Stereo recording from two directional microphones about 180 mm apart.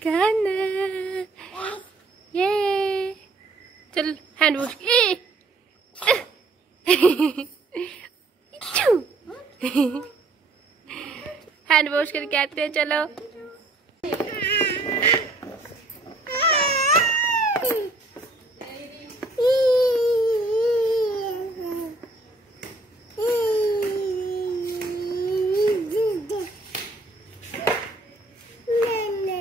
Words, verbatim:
गाना ये चल हैंड वॉश हैंड वॉश करके आते हैं। चलो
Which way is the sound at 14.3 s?
65° left (ahead or behind).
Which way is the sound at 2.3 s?
5° left (ahead or behind).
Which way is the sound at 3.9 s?
5° left (ahead or behind).